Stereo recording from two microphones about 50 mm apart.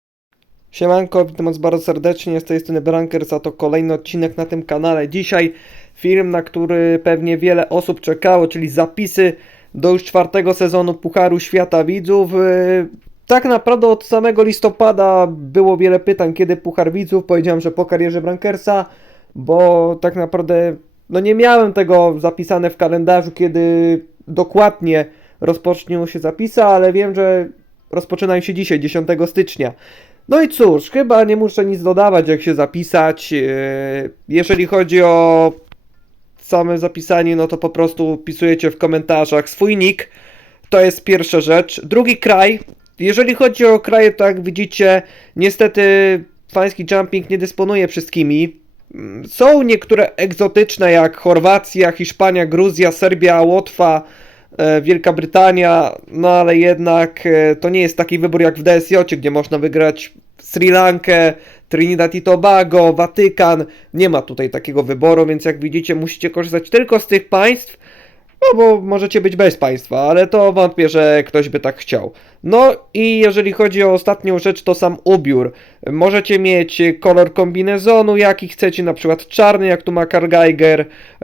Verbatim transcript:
Siemanko, witam was bardzo serdecznie, z tej strony Brankers, a to kolejny odcinek na tym kanale. Dzisiaj film, na który pewnie wiele osób czekało, czyli zapisy do już czwartego sezonu Pucharu Świata Widzów. Tak naprawdę od samego listopada było wiele pytań, kiedy Puchar Widzów. Powiedziałem, że po karierze Brankersa, bo tak naprawdę no nie miałem tego zapisane w kalendarzu, kiedy dokładnie rozpoczną się zapisy, ale wiem, że rozpoczynają się dzisiaj, dziesiątego stycznia. No i cóż, chyba nie muszę nic dodawać, jak się zapisać. Jeżeli chodzi o same zapisanie, no to po prostu wpisujecie w komentarzach swój nick. To jest pierwsza rzecz. Drugi kraj. Jeżeli chodzi o kraje, to jak widzicie, niestety Fański Jumping nie dysponuje wszystkimi. Są niektóre egzotyczne, jak Chorwacja, Hiszpania, Gruzja, Serbia, Łotwa, Wielka Brytania, no ale jednak to nie jest taki wybór jak w D S J, gdzie można wygrać Sri Lankę, Trinidad i Tobago, Watykan. Nie ma tutaj takiego wyboru, więc jak widzicie, musicie korzystać tylko z tych państw, no bo możecie być bez państwa, ale to wątpię, że ktoś by tak chciał. No i jeżeli chodzi o ostatnią rzecz, to sam ubiór. Możecie mieć kolor kombinezonu, jaki chcecie, na przykład czarny, jak tu ma Karl Geiger,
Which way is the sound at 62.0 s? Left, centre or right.
Left.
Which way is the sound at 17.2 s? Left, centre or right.
Right.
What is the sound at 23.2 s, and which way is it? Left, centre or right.
Speech, right.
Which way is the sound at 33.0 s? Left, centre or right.
Centre.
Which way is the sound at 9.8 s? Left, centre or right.
Left.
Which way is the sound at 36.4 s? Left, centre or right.
Left.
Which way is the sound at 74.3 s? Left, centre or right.
Left.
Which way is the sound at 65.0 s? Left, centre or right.
Left.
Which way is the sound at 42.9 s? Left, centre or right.
Left.